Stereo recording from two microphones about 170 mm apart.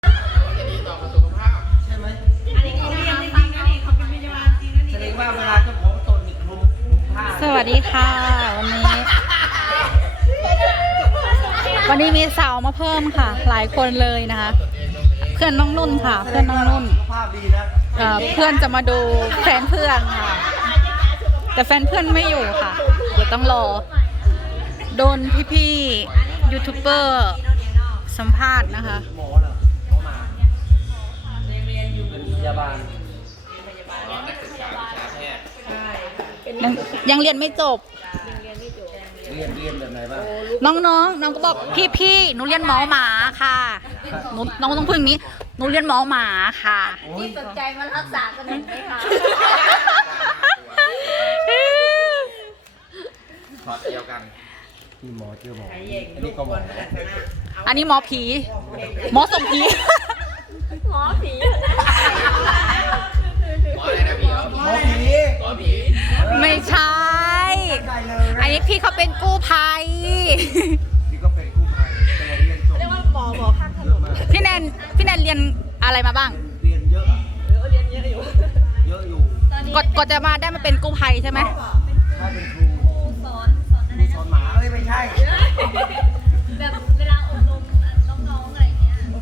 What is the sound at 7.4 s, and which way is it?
A woman's voice, 25° right (ahead or behind).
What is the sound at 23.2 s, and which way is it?
Speech, 25° right (ahead or behind).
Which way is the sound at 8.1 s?
25° right (ahead or behind).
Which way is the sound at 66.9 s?
20° right (ahead or behind).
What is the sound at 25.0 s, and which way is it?
Speech, 25° right (ahead or behind).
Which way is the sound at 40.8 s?
75° right (ahead or behind).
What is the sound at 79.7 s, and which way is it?
Speech, 20° right (ahead or behind).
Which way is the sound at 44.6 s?
30° right (ahead or behind).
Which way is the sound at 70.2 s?
20° right (ahead or behind).